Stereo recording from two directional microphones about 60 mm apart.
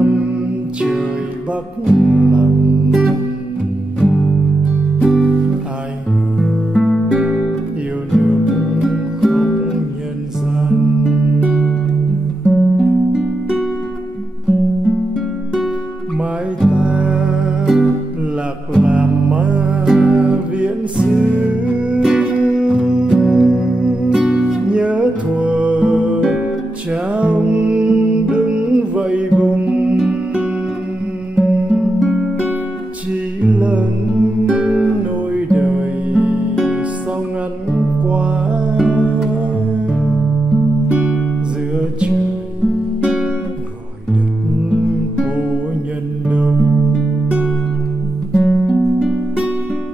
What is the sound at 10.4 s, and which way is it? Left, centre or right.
Music, centre.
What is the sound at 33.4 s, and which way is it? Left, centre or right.
Music, right.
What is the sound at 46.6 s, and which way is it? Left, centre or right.
Music, centre.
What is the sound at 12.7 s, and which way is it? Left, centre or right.
Music, centre.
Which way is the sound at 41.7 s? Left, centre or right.
Centre.